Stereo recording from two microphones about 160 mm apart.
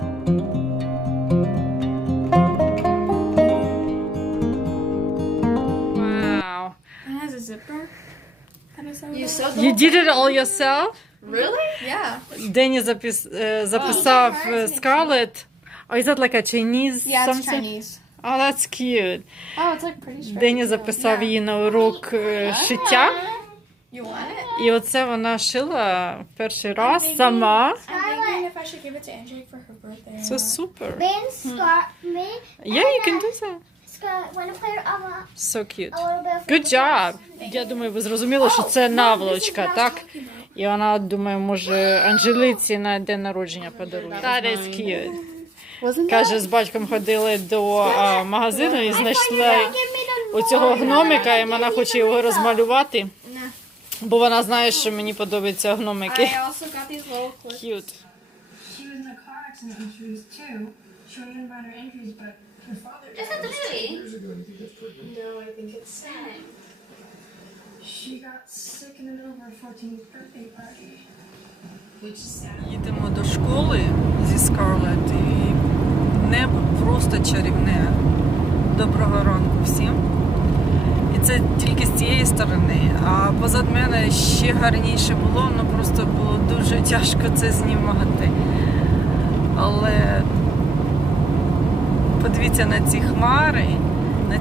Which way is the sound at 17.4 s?
20° left (ahead or behind).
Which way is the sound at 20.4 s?
5° right (ahead or behind).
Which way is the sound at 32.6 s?
10° right (ahead or behind).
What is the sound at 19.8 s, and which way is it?
A woman's voice, 25° right (ahead or behind).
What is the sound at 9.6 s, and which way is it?
Speech, 5° right (ahead or behind).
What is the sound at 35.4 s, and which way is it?
A woman's voice, centre (ahead or behind).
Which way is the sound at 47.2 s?
Centre (ahead or behind).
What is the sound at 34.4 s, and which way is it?
A child's voice, 75° right (ahead or behind).